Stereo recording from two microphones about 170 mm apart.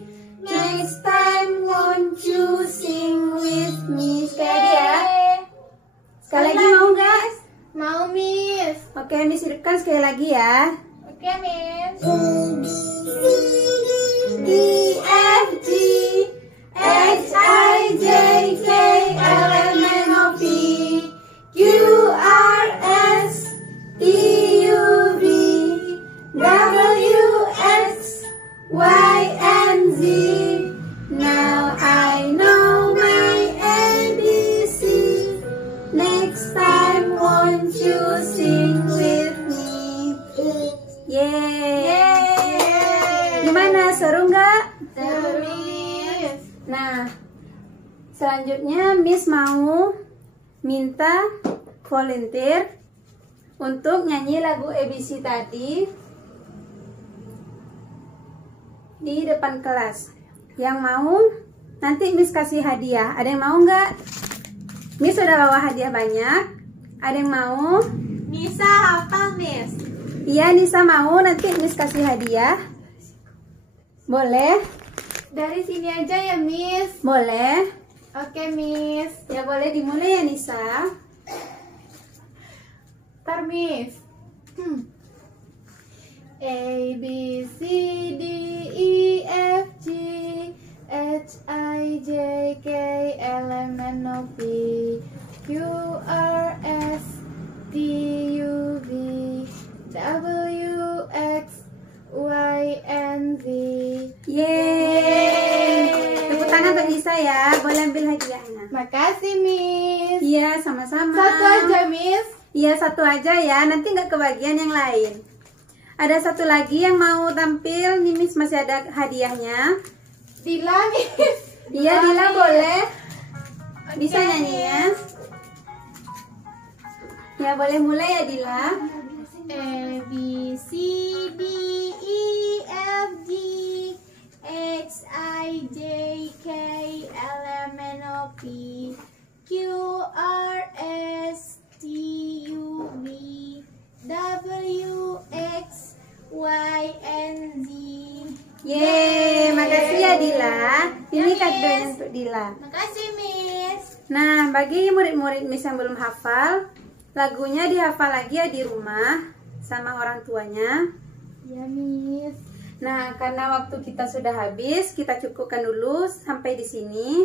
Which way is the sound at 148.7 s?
15° right (ahead or behind).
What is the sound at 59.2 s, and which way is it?
A woman's voice, 15° right (ahead or behind).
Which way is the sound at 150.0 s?
15° right (ahead or behind).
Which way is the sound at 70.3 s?
20° right (ahead or behind).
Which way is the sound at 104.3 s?
20° right (ahead or behind).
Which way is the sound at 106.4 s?
20° right (ahead or behind).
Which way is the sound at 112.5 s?
20° right (ahead or behind).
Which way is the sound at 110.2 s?
30° right (ahead or behind).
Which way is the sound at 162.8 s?
10° right (ahead or behind).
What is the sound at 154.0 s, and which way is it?
A woman's voice, 10° right (ahead or behind).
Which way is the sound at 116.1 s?
15° right (ahead or behind).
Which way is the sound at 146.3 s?
55° left (ahead or behind).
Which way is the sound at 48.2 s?
15° right (ahead or behind).